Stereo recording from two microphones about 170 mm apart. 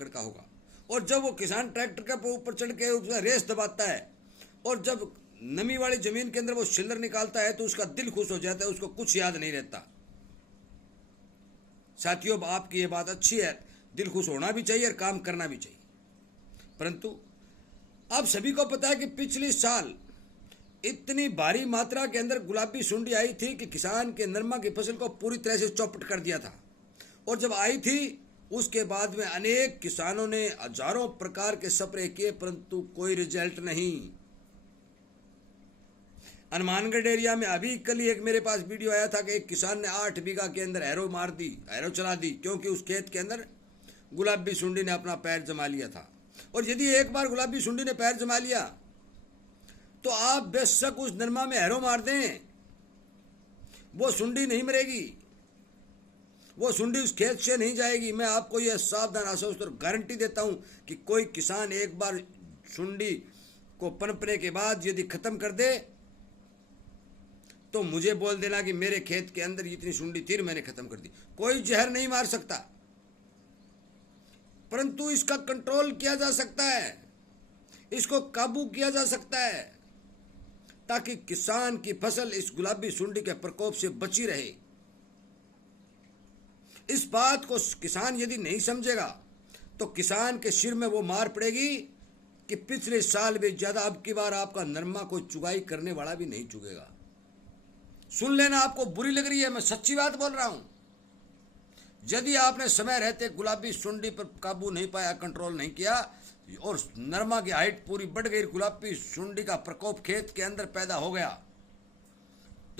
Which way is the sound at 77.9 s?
15° right (ahead or behind).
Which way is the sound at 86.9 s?
15° right (ahead or behind).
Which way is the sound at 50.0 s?
15° right (ahead or behind).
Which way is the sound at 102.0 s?
10° right (ahead or behind).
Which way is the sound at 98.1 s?
15° right (ahead or behind).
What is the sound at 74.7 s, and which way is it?
A man's voice, 15° right (ahead or behind).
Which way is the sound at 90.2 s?
15° right (ahead or behind).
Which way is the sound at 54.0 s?
15° right (ahead or behind).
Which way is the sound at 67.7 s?
20° right (ahead or behind).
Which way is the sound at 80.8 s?
15° right (ahead or behind).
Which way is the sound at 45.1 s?
15° right (ahead or behind).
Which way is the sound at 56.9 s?
15° right (ahead or behind).